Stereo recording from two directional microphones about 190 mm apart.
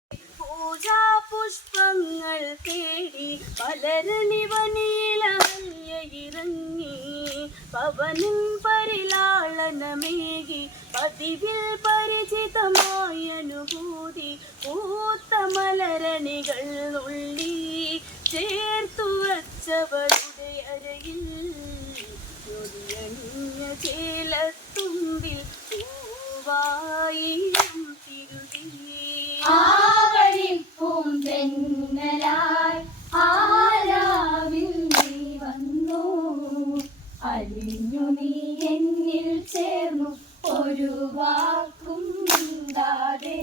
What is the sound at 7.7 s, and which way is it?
Female singing, 5° right (ahead or behind).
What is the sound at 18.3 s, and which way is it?
Female singing, 5° left (ahead or behind).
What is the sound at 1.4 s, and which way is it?
Female singing, 15° left (ahead or behind).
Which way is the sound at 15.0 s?
15° right (ahead or behind).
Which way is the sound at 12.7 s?
20° right (ahead or behind).